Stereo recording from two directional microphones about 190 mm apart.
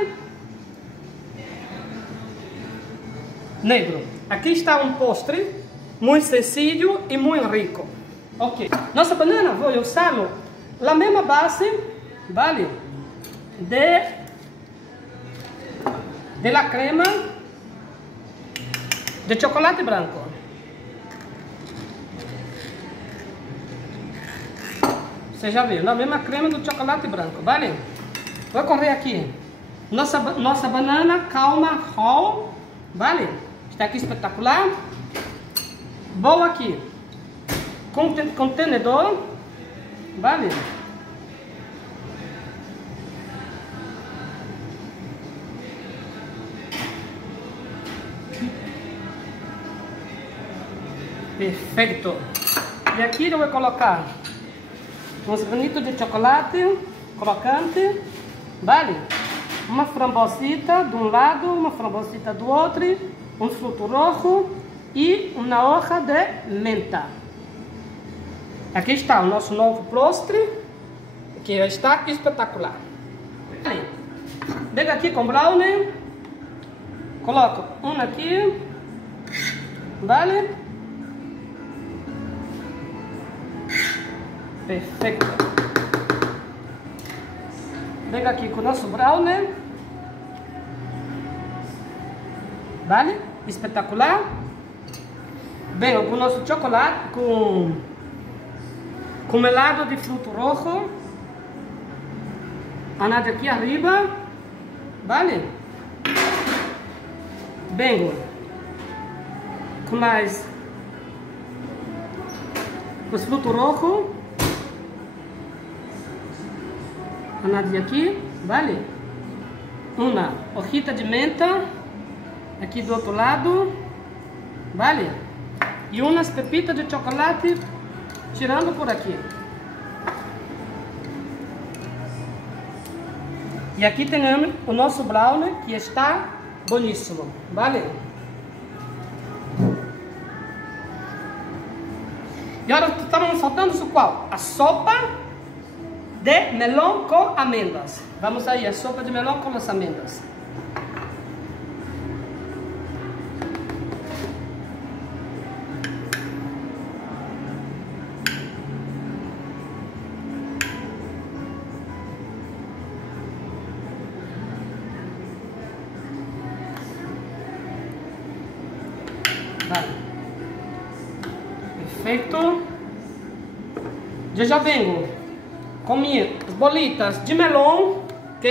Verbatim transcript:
Negro. Aqui está um postre muito sencillo e muito rico. Ok. Nossa banana, vou usar a mesma base, vale? De, de la crema de chocolate branco. Você já viu, a mesma crema do chocolate branco, vale? Vou correr aqui. Nossa, nossa banana calma roll, vale? Está aqui espetacular. Vou aqui. Contenedor, vale? Perfeito. E aqui eu vou colocar uns granitos de chocolate crocante, vale? Uma frambosita de um lado, uma frambosita do outro, um fruto rojo e uma hoja de menta. Aqui está o nosso novo postre, que está espetacular. Vale? Pega aqui com brownie, coloco um aqui, vale? Perfeito. Pega aqui com o nosso brownie. Vale? Espetacular. Venho com o nosso chocolate, com, com melado de fruto rojo. Anado aqui arriba. Vale? Venho com mais os fruto rojo. Anado aqui, vale? Uma hojita de menta aqui do outro lado, vale? E umas pepitas de chocolate tirando por aqui. E aqui temos o nosso brownie que está boníssimo, vale? E agora estamos faltando o qual? A sopa de melão com amêndoas. Vamos aí, a sopa de melão com as amêndoas. Vale. Perfeito. Eu já venho com minhas bolitas de melão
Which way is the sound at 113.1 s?
5° left (ahead or behind).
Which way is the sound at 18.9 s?
Centre (ahead or behind).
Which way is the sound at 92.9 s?
10° left (ahead or behind).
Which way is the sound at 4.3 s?
15° left (ahead or behind).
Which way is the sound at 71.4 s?
25° left (ahead or behind).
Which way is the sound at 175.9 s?
5° right (ahead or behind).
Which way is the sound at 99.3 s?
5° left (ahead or behind).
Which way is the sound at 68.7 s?
10° left (ahead or behind).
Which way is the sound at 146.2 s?
5° left (ahead or behind).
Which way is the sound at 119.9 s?
Centre (ahead or behind).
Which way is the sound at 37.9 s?
Centre (ahead or behind).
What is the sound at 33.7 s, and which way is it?
A woman's voice, centre (ahead or behind).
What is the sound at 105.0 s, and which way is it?
A woman's voice, centre (ahead or behind).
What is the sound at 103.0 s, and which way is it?
A woman's voice, 10° left (ahead or behind).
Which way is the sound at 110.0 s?
5° left (ahead or behind).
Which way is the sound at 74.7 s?
10° left (ahead or behind).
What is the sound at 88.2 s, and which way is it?
A woman's voice, 10° left (ahead or behind).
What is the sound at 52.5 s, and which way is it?
Speech, 10° left (ahead or behind).